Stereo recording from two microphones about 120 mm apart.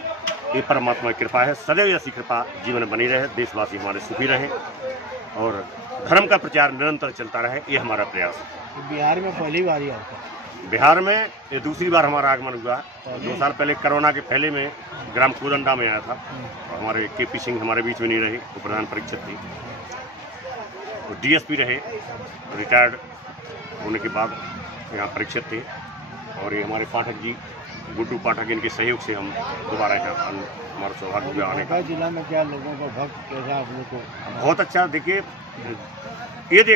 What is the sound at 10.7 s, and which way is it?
A man's voice, 25° right (ahead or behind).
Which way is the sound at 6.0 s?
20° right (ahead or behind).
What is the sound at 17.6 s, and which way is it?
Speech, 35° right (ahead or behind).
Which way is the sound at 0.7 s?
25° right (ahead or behind).